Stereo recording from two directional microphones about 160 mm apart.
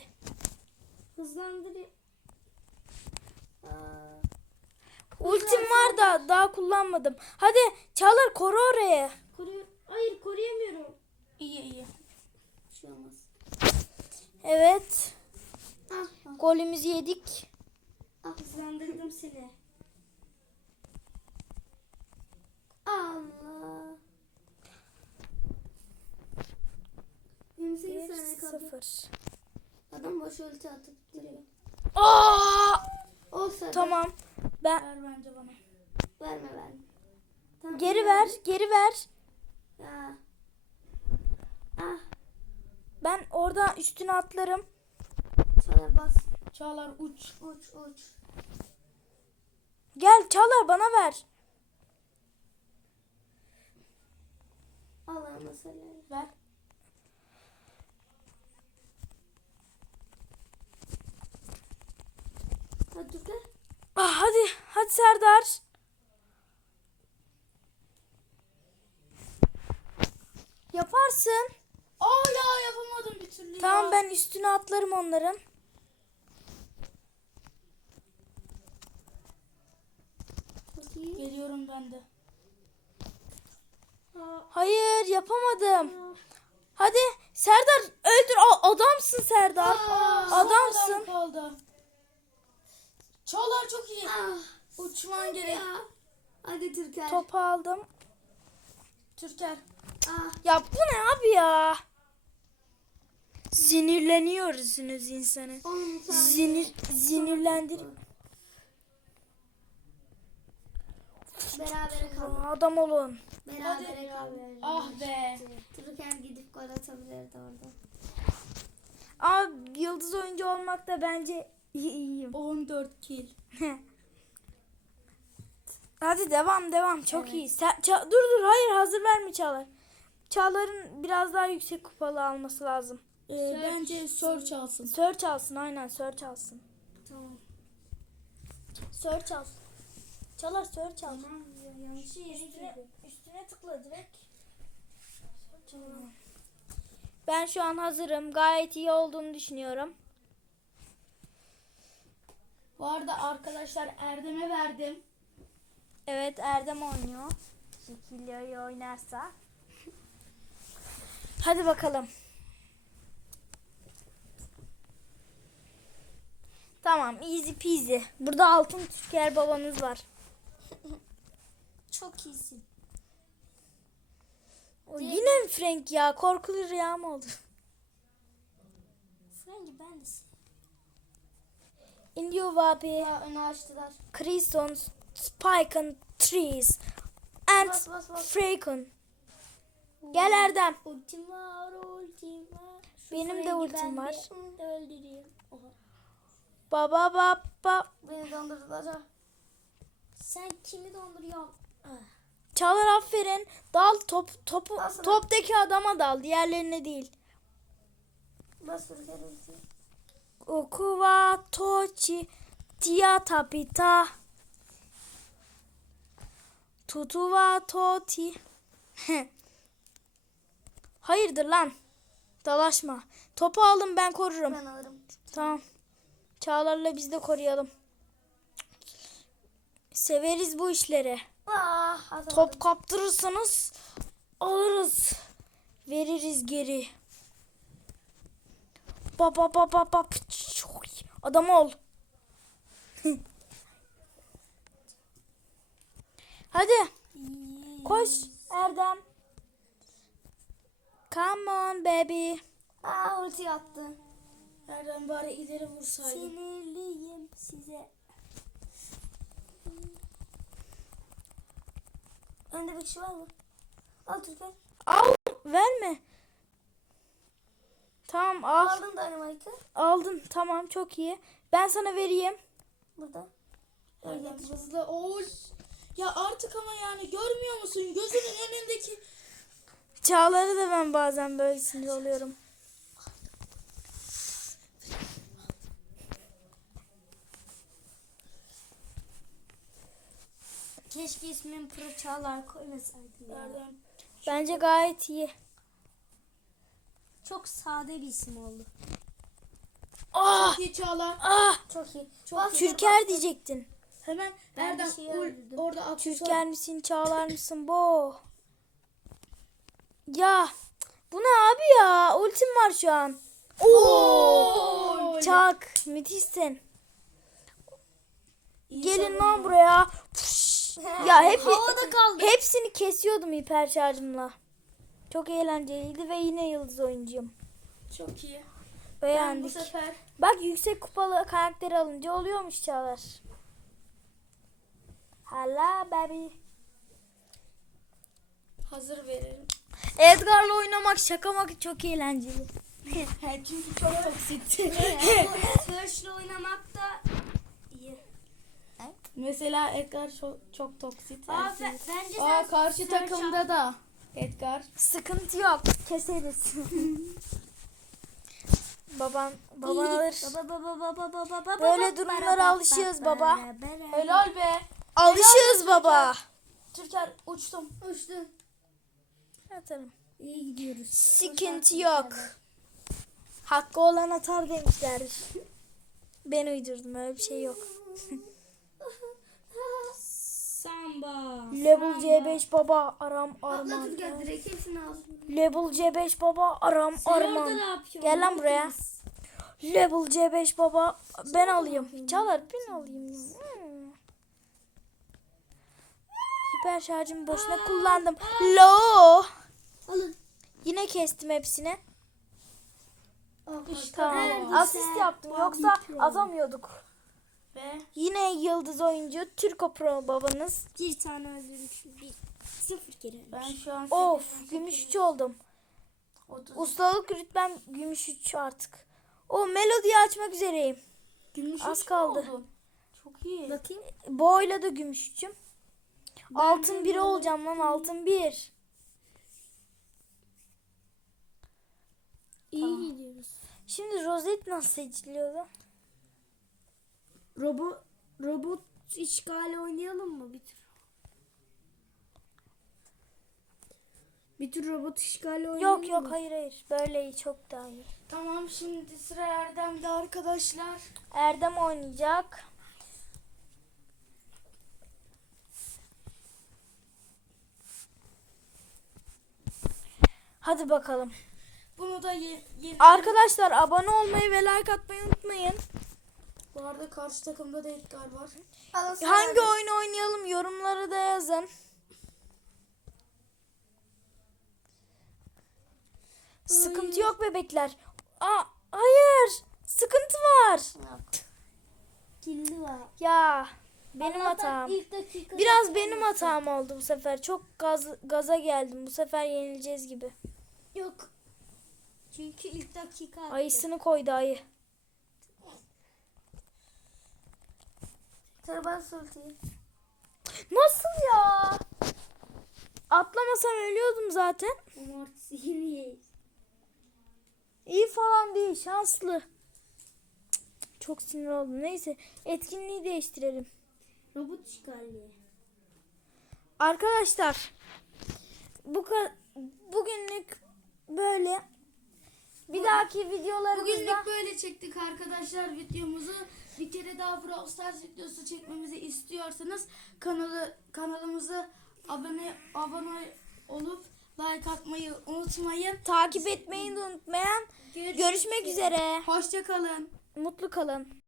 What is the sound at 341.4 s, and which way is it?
A woman's voice, 5° right (ahead or behind).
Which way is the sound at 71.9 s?
35° right (ahead or behind).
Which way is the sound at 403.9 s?
5° right (ahead or behind).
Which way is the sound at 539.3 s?
35° right (ahead or behind).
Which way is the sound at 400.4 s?
5° left (ahead or behind).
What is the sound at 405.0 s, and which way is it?
A woman's voice, 15° right (ahead or behind).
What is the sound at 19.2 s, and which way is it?
A woman's voice, 45° left (ahead or behind).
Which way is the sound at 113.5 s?
35° right (ahead or behind).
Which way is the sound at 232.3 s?
Centre (ahead or behind).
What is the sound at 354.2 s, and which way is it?
Speech, 35° right (ahead or behind).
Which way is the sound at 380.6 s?
40° left (ahead or behind).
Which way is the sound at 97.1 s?
Centre (ahead or behind).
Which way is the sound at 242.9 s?
20° right (ahead or behind).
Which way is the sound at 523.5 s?
55° right (ahead or behind).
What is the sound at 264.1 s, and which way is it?
Speech, 25° right (ahead or behind).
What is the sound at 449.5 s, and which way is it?
Female singing, 50° right (ahead or behind).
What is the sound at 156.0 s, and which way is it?
Speech, 5° left (ahead or behind).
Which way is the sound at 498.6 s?
15° right (ahead or behind).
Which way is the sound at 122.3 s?
30° right (ahead or behind).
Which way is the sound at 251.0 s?
Centre (ahead or behind).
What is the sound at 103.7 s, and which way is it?
Speech, 10° right (ahead or behind).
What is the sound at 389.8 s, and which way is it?
A woman's voice, 10° left (ahead or behind).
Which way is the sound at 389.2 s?
Centre (ahead or behind).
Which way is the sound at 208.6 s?
20° right (ahead or behind).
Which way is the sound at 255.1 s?
35° right (ahead or behind).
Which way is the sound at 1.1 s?
35° left (ahead or behind).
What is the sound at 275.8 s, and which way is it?
Speech, 35° right (ahead or behind).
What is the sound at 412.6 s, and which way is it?
A woman's voice, 30° left (ahead or behind).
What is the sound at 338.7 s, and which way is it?
Speech, 30° right (ahead or behind).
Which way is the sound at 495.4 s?
25° right (ahead or behind).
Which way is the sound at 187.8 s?
25° right (ahead or behind).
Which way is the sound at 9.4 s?
40° left (ahead or behind).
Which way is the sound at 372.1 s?
20° right (ahead or behind).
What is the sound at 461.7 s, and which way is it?
Speech, 35° right (ahead or behind).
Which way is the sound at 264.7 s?
Centre (ahead or behind).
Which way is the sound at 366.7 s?
25° right (ahead or behind).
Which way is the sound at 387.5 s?
35° left (ahead or behind).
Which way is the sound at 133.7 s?
35° right (ahead or behind).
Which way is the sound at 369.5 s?
Centre (ahead or behind).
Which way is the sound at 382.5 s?
10° right (ahead or behind).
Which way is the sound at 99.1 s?
25° right (ahead or behind).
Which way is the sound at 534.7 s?
55° right (ahead or behind).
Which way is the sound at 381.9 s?
20° right (ahead or behind).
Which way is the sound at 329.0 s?
5° right (ahead or behind).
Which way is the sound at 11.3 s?
30° right (ahead or behind).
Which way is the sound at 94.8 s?
30° right (ahead or behind).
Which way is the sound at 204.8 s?
20° right (ahead or behind).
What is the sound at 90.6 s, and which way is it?
A woman's voice, 30° right (ahead or behind).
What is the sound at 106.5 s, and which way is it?
Speech, 20° right (ahead or behind).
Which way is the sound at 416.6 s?
Centre (ahead or behind).